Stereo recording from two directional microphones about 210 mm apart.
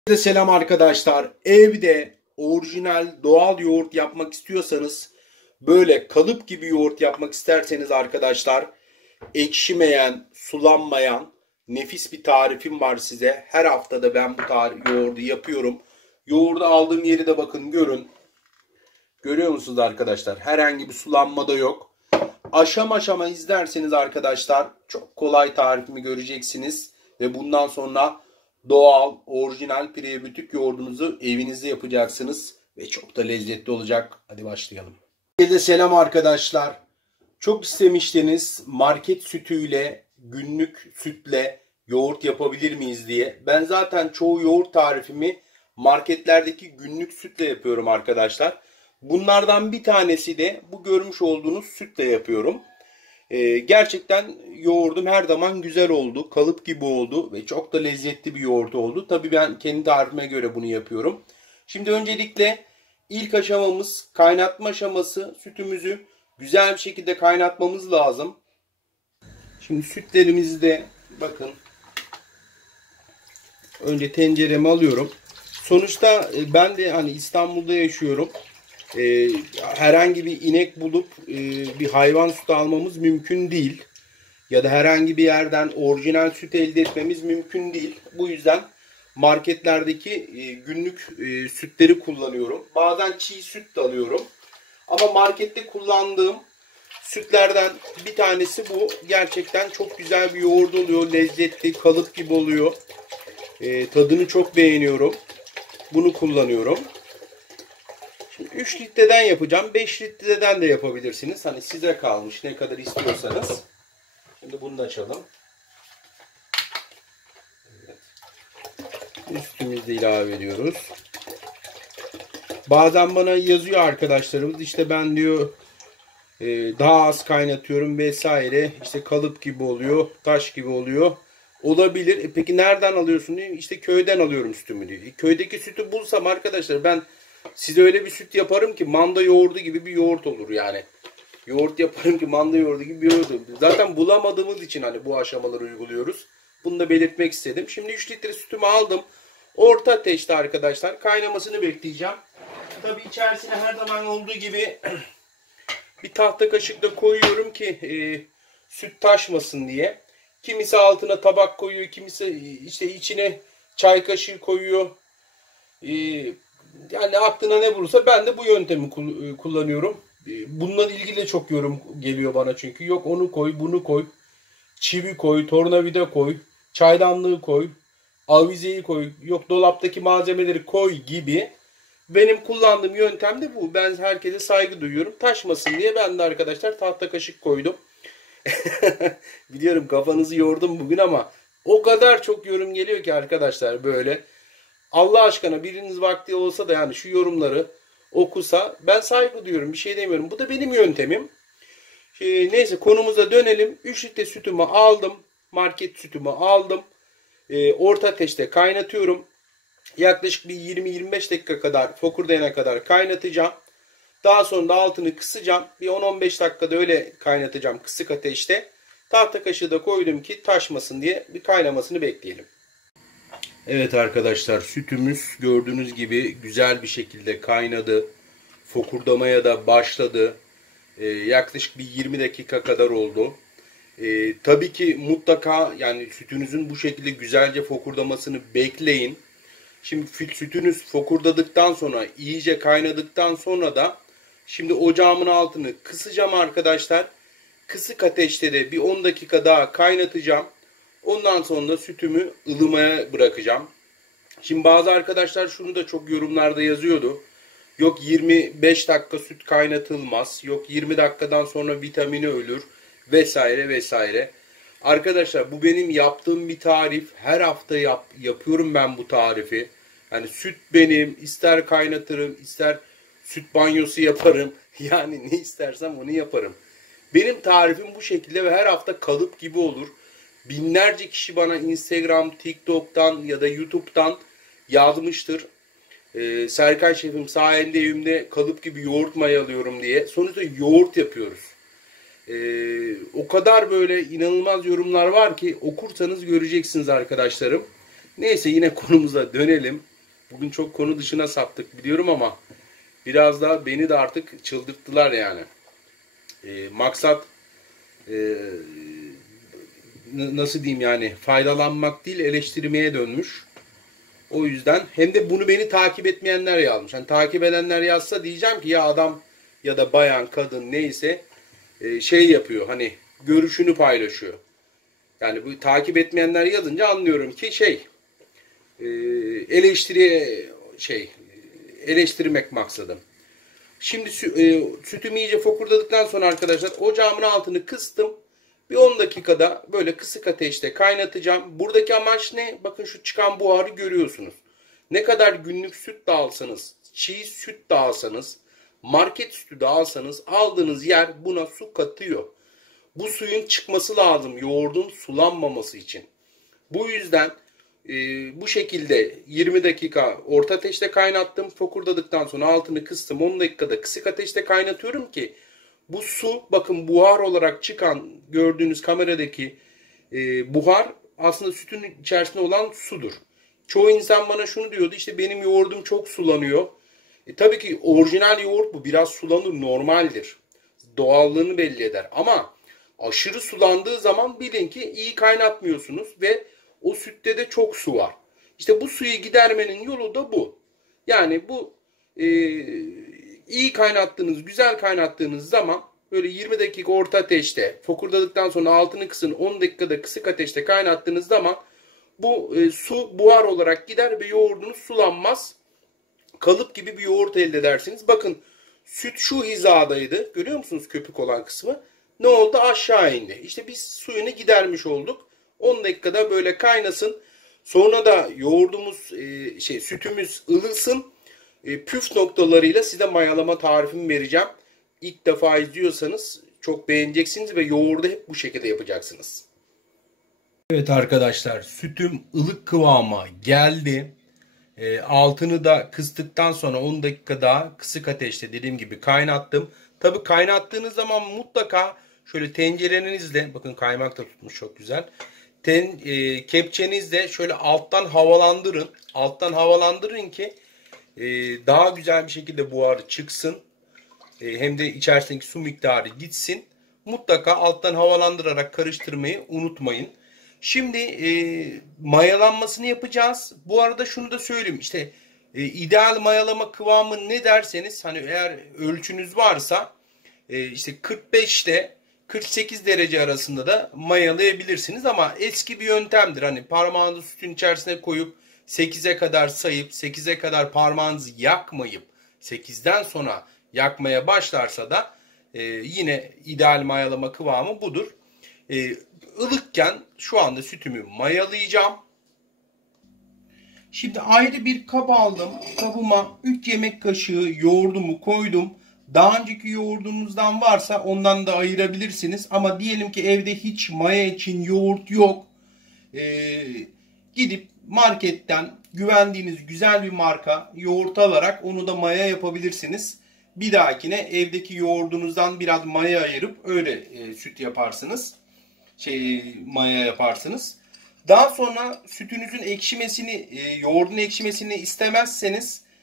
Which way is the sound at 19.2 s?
15° left (ahead or behind).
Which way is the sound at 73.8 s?
35° left (ahead or behind).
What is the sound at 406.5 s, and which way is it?
Speech, 45° left (ahead or behind).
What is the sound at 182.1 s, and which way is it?
A man's voice, 45° left (ahead or behind).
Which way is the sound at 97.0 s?
35° left (ahead or behind).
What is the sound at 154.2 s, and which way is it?
Speech, 35° left (ahead or behind).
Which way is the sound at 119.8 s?
40° left (ahead or behind).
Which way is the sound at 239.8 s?
45° left (ahead or behind).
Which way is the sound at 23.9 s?
20° left (ahead or behind).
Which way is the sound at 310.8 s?
50° left (ahead or behind).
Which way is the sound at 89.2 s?
40° left (ahead or behind).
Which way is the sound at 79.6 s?
35° left (ahead or behind).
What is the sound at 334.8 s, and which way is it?
Speech, 45° left (ahead or behind).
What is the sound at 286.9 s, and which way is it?
Speech, 40° left (ahead or behind).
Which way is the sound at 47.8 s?
30° left (ahead or behind).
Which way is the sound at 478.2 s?
40° left (ahead or behind).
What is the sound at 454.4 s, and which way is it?
A man's voice, 50° left (ahead or behind).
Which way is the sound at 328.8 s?
50° left (ahead or behind).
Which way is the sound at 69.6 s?
35° left (ahead or behind).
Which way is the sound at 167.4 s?
30° left (ahead or behind).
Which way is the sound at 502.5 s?
35° right (ahead or behind).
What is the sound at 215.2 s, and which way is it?
Speech, 35° left (ahead or behind).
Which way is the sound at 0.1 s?
45° left (ahead or behind).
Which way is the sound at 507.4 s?
40° right (ahead or behind).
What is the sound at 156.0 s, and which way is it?
Speech, 45° left (ahead or behind).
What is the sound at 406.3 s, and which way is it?
Bathtub, 45° left (ahead or behind).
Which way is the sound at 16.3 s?
30° left (ahead or behind).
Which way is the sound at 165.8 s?
25° left (ahead or behind).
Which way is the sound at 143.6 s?
40° left (ahead or behind).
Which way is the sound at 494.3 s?
50° right (ahead or behind).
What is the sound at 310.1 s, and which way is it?
Speech, 50° left (ahead or behind).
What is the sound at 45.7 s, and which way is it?
Speech, 35° left (ahead or behind).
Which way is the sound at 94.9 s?
40° left (ahead or behind).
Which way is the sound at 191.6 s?
35° left (ahead or behind).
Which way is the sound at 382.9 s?
45° left (ahead or behind).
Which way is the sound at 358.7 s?
45° left (ahead or behind).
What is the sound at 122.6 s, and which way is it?
Speech, 35° left (ahead or behind).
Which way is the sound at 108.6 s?
35° left (ahead or behind).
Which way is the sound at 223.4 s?
35° left (ahead or behind).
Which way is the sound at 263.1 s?
45° left (ahead or behind).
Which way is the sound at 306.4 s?
50° left (ahead or behind).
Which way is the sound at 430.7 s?
40° left (ahead or behind).